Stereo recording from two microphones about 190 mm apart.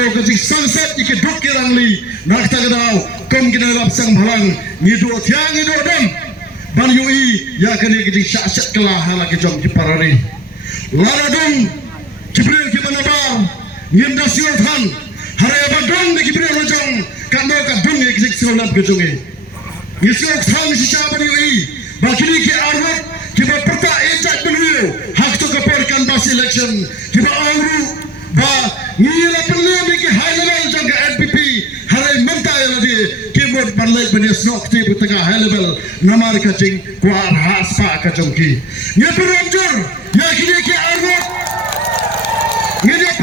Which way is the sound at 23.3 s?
65° left (ahead or behind).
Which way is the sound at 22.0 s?
65° left (ahead or behind).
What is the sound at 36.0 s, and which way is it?
A man's voice, 65° left (ahead or behind).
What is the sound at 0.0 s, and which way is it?
A man's voice, 65° left (ahead or behind).